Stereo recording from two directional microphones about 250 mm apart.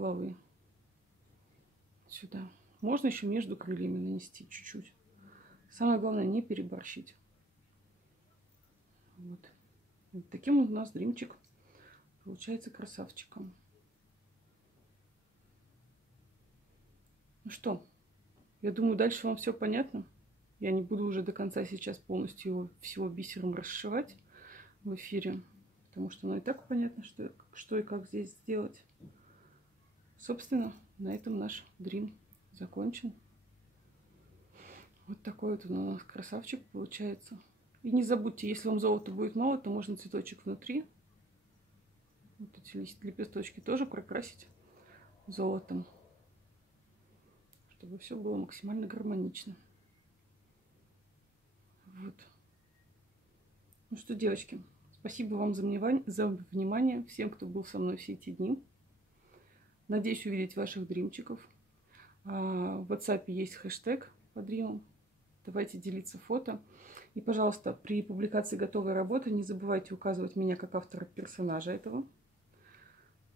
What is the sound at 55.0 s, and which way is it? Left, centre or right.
Speech, right.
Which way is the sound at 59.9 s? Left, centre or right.
Right.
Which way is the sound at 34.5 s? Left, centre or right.
Right.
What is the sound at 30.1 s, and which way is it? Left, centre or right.
Speech, right.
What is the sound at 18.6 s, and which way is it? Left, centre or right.
Speech, right.